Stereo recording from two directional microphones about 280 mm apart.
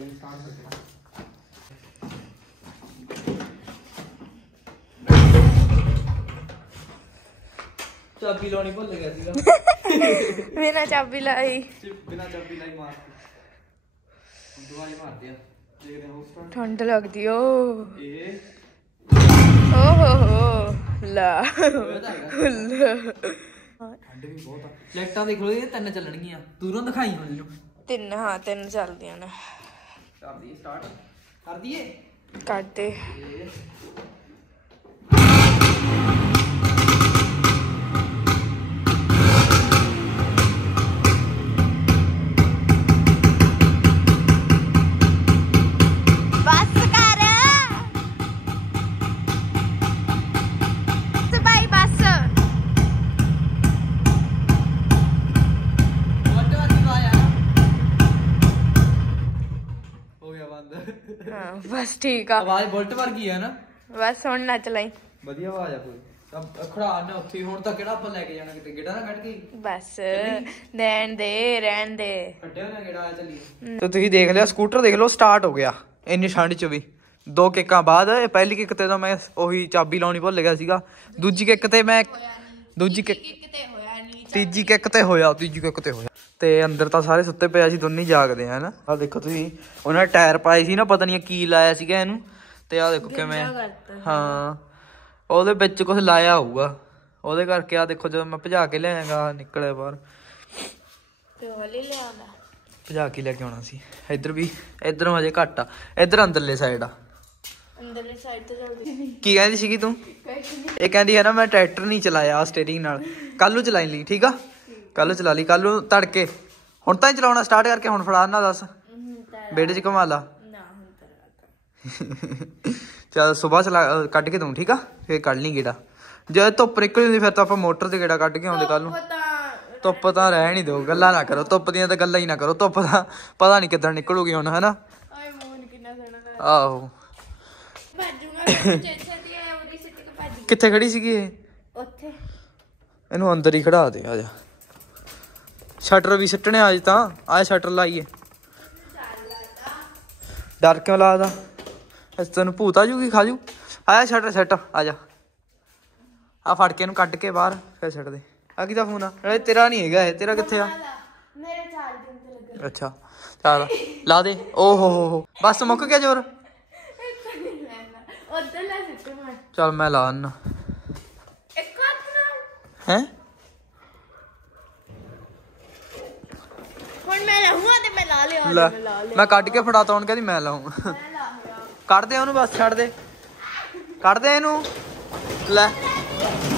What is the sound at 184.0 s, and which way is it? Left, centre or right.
Speech, centre.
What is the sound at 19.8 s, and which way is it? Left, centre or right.
Speech, centre.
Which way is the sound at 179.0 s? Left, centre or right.
Centre.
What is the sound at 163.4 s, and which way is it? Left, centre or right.
A man's voice, centre.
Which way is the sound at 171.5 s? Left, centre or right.
Left.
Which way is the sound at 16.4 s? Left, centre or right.
Centre.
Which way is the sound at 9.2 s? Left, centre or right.
Centre.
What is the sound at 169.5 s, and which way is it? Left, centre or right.
A man's voice, centre.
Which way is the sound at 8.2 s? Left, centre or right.
Left.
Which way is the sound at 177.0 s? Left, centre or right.
Left.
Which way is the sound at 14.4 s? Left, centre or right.
Centre.